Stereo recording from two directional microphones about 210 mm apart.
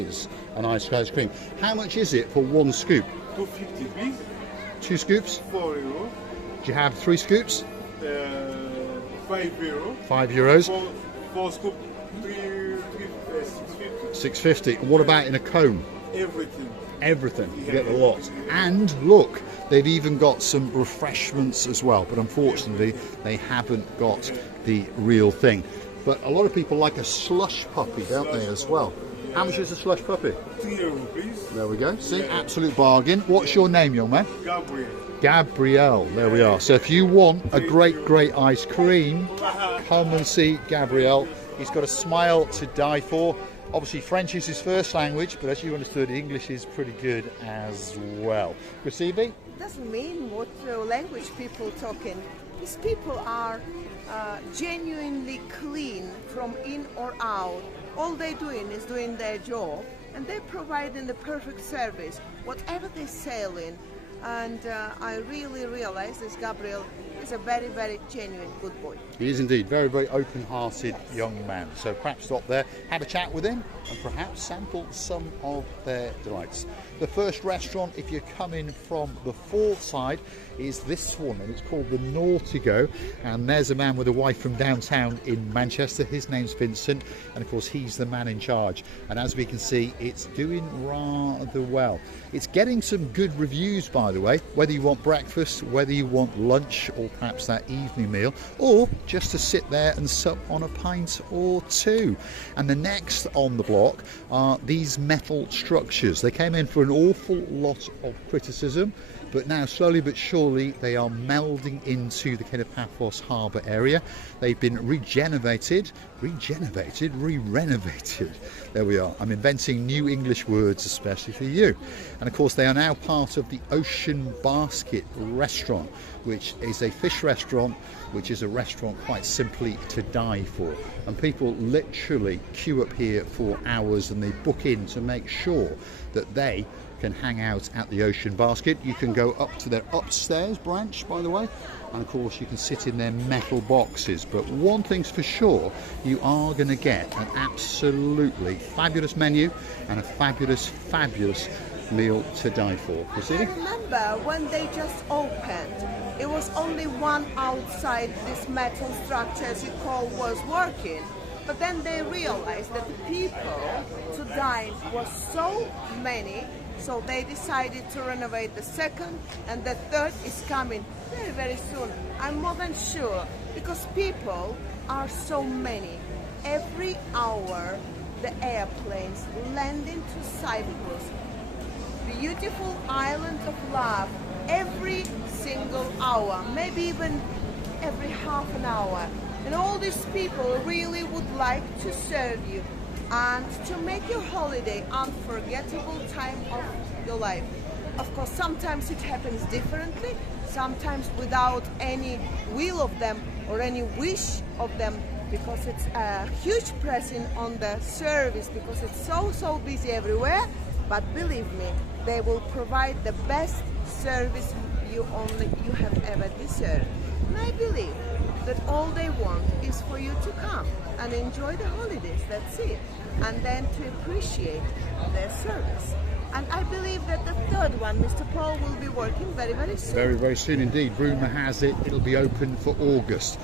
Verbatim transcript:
An ice ice cream. How much is it for one scoop? two fifty, please. Two scoops? four euro. Do you have three scoops? Uh, five euro. Five euros. Four, four scoop, three, three, uh, six fifty. Six fifty. And what about in a cone? Everything. Everything. You yeah, get the lot. And look, they've even got some refreshments as well. But unfortunately, they haven't got the real thing. But a lot of people like a slush puppy, don't slush they, as well? How much is a slush puppy? Three euro, please. There we go. See, yeah. Absolute bargain. What's your name, young man? Gabriel. Gabriel. There we are. So if you want a great, great ice cream, come and see Gabriel. He's got a smile to die for. Obviously, French is his first language, but as you understood, English is pretty good as well. Receiving? Doesn't mean what uh, language people talking. These people are uh, genuinely clean from in or out. All they're doing is doing their job, and they're providing the perfect service, whatever they're selling. And uh, I really realize this Gabriel is a very, very genuine good boy. He is indeed, very, very open-hearted yes. young man. So perhaps stop there, have a chat with him, and perhaps sample some of their delights. The first restaurant, if you're coming from the Fort side, is this one, and it's called the Nautigo. And there's a man with a wife from downtown in Manchester. His name's Vincent, and of course he's the man in charge. And as we can see, it's doing rather well. It's getting some good reviews, by the way, whether you want breakfast, whether you want lunch, or perhaps that evening meal, or just to sit there and sup on a pint or two. And the next on the block are these metal structures. They came in for an awful lot of criticism, but now slowly but surely they are melding into the kind of Paphos harbour area. They've been regenerated, regenerated, re-renovated. There we are. I'm inventing new English words especially for you. And of course they are now part of the Ocean Basket restaurant, which is a fish restaurant, which is a restaurant quite simply to die for. And people literally queue up here for hours and they book in to make sure that they can hang out at the Ocean Basket. You can go up to their upstairs branch, by the way, and of course you can sit in their metal boxes. But one thing's for sure, you are going to get an absolutely fabulous menu and a fabulous, fabulous meal to die for. I remember when they just opened, it was only one outside this metal structure, as you call, was working. But then they realized that the people to dine was so many, so they decided to renovate the second, and the third is coming very, very soon. I'm more than sure, because people are so many. Every hour, the airplanes landing to Cyprus, beautiful island of love, every single hour, maybe even every half an hour. And all these people really would like to serve you and to make your holiday unforgettable time of your life. Of course, sometimes it happens differently, sometimes without any will of them or any wish of them, because it's a huge pressing on the service, because it's so, so busy everywhere. But believe me, they will provide the best service you only you have ever deserved. And I believe that all they want is for you to come and enjoy the holidays, that's it, and then to appreciate their service. And I believe that the third one, Mister Paul, will be working very, very soon. Very, very soon indeed. Rumour has it it'll be open for August.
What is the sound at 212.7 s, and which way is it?
Speech, 10° right (ahead or behind).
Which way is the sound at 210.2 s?
15° right (ahead or behind).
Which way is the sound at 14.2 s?
55° right (ahead or behind).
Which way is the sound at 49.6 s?
10° right (ahead or behind).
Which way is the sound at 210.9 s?
10° right (ahead or behind).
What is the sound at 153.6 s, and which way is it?
A woman's voice, 10° right (ahead or behind).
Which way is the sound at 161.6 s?
5° left (ahead or behind).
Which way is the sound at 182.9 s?
Centre (ahead or behind).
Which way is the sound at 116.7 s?
50° right (ahead or behind).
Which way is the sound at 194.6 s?
Centre (ahead or behind).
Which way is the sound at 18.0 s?
55° right (ahead or behind).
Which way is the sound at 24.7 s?
55° right (ahead or behind).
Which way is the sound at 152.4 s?
55° right (ahead or behind).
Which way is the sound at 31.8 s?
25° right (ahead or behind).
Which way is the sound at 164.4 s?
10° left (ahead or behind).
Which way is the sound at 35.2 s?
60° right (ahead or behind).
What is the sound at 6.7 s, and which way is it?
Speech, 55° right (ahead or behind).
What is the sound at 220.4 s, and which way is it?
Speech, 5° left (ahead or behind).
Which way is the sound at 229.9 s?
55° right (ahead or behind).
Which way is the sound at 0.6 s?
25° right (ahead or behind).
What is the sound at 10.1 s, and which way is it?
Speech, 55° right (ahead or behind).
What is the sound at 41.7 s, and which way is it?
Speech, 5° left (ahead or behind).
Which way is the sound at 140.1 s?
40° right (ahead or behind).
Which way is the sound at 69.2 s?
55° right (ahead or behind).